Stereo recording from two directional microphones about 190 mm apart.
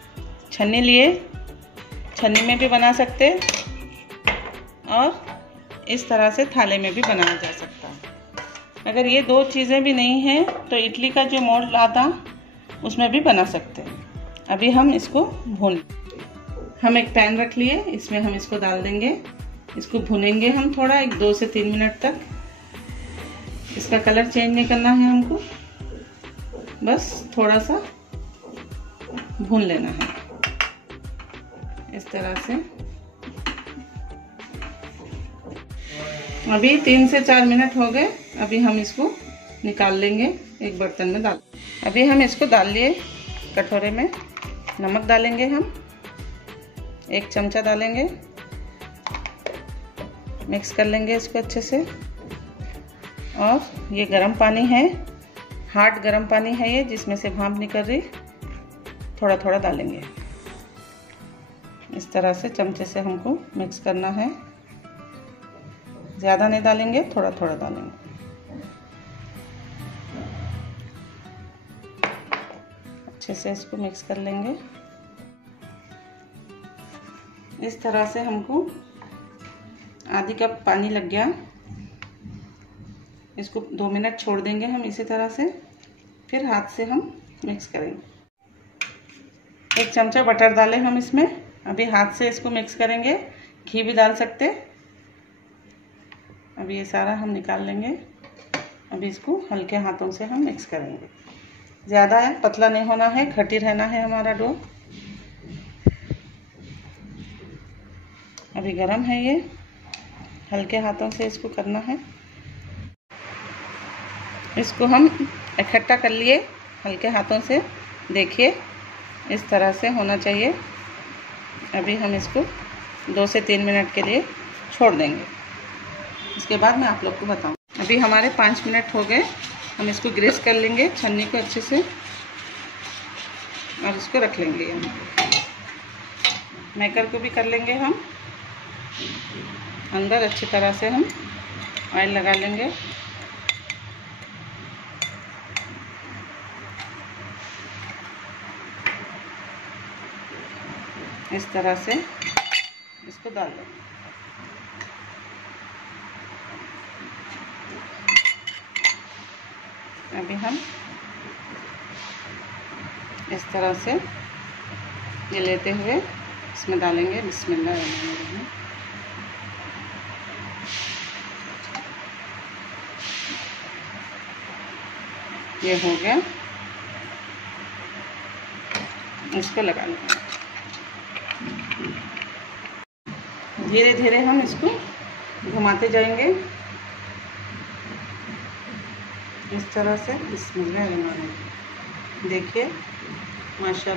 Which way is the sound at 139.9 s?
50° left (ahead or behind).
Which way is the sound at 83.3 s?
55° left (ahead or behind).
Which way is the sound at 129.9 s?
50° left (ahead or behind).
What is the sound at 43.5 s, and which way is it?
Speech, 60° left (ahead or behind).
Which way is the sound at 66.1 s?
55° left (ahead or behind).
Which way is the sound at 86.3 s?
60° left (ahead or behind).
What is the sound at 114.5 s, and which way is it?
Speech, 50° left (ahead or behind).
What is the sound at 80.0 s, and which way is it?
Speech, 60° left (ahead or behind).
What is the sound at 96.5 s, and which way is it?
Speech, 65° left (ahead or behind).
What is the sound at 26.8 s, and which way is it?
Speech, 45° right (ahead or behind).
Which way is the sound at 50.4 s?
55° left (ahead or behind).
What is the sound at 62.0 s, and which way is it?
A woman's voice, 50° left (ahead or behind).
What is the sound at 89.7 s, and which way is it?
Speech, 65° left (ahead or behind).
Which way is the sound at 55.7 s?
55° left (ahead or behind).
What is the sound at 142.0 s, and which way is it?
Speech, 50° left (ahead or behind).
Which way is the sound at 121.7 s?
50° left (ahead or behind).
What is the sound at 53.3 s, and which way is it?
A woman's voice, 50° left (ahead or behind).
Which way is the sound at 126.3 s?
55° left (ahead or behind).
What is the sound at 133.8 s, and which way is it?
Speech, 55° left (ahead or behind).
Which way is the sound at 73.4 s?
60° left (ahead or behind).